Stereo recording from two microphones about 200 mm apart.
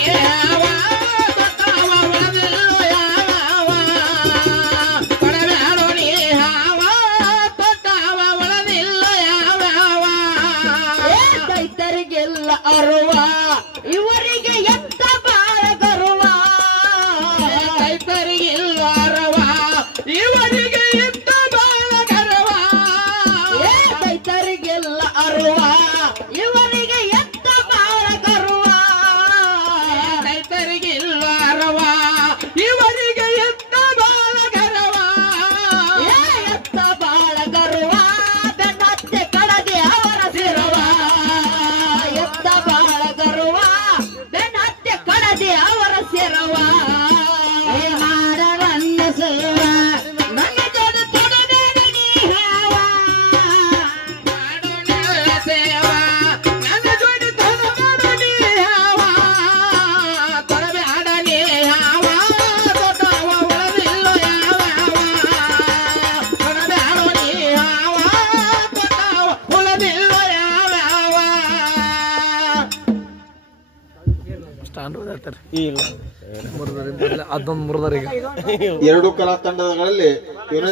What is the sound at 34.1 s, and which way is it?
Music, 50° right (ahead or behind).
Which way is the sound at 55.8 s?
45° right (ahead or behind).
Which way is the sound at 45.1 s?
50° right (ahead or behind).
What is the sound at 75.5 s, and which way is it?
Speech, 40° left (ahead or behind).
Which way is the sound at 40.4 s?
50° right (ahead or behind).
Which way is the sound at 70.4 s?
45° right (ahead or behind).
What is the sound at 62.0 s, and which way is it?
Music, 45° right (ahead or behind).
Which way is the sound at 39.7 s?
50° right (ahead or behind).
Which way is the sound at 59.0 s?
45° right (ahead or behind).